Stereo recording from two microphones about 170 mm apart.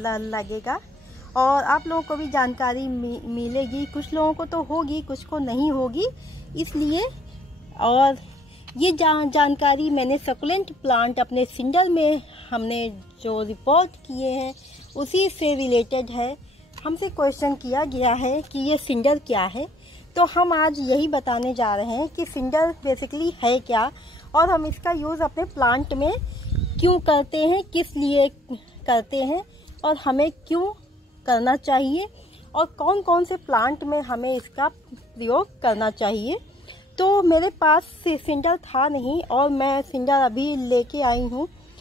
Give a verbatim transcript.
लगेगा और आप लोगों को भी जानकारी मिलेगी। कुछ लोगों को तो होगी, कुछ को नहीं होगी, इसलिए। और ये जान जानकारी मैंने सकुलेंट प्लांट अपने सिंडल में हमने जो रिपोर्ट किए हैं उसी से रिलेटेड है। हमसे क्वेश्चन किया गया है कि ये सिंडल क्या है, तो हम आज यही बताने जा रहे हैं कि सिंडल बेसिकली है क्या और हम इसका यूज़ अपने प्लांट में क्यों करते हैं, किस लिए करते हैं और हमें क्यों करना चाहिए और कौन कौन से प्लांट में हमें इसका प्रयोग करना चाहिए। तो मेरे पास सिंडल था नहीं और मैं सिंडल अभी लेके आई हूँ।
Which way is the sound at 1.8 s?
Centre (ahead or behind).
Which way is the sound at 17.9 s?
40° left (ahead or behind).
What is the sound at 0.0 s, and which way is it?
Speech, 15° left (ahead or behind).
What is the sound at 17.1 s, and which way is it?
Speech, 20° left (ahead or behind).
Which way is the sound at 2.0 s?
20° left (ahead or behind).